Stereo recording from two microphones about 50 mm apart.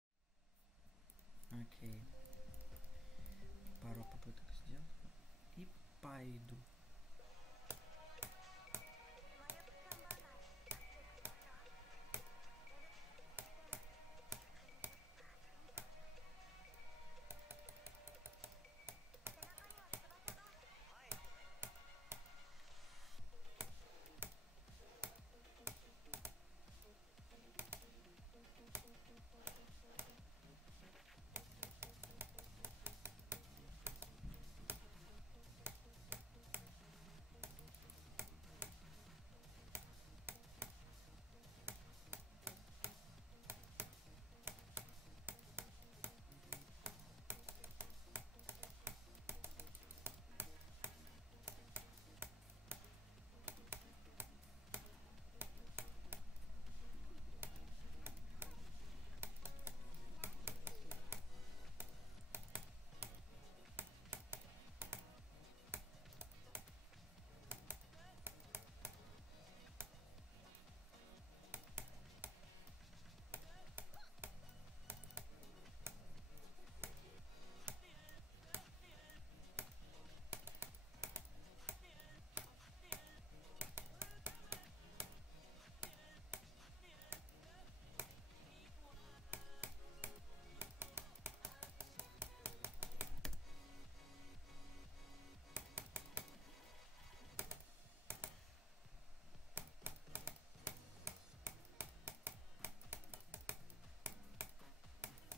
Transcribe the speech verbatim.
Окей. Пару попыток сделал. И пойду.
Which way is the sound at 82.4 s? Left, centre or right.
Right.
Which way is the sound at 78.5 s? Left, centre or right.
Right.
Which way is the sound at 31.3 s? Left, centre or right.
Right.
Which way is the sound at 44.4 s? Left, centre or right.
Right.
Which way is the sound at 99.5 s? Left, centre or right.
Right.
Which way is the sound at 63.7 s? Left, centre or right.
Right.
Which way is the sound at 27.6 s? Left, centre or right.
Right.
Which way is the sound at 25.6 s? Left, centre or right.
Right.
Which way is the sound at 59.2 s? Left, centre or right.
Right.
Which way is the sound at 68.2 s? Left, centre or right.
Right.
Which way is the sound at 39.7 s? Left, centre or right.
Right.